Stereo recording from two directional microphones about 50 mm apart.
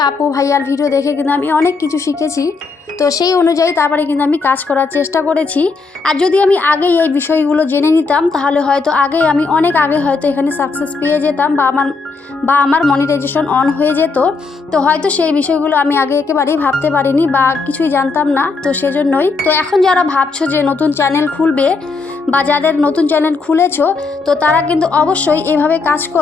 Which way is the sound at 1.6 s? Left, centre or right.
Left.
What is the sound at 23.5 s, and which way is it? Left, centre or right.
Speech, left.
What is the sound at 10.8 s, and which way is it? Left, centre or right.
A woman's voice, left.